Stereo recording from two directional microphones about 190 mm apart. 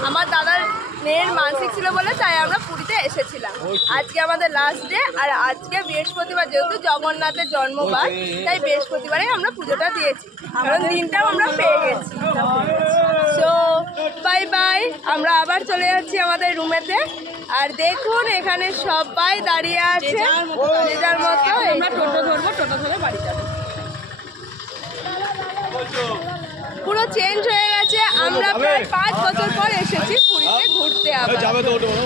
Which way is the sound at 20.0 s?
40° right (ahead or behind).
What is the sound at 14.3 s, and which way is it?
A woman's voice, 5° right (ahead or behind).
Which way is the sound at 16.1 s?
10° right (ahead or behind).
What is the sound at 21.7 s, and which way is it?
Speech, 65° right (ahead or behind).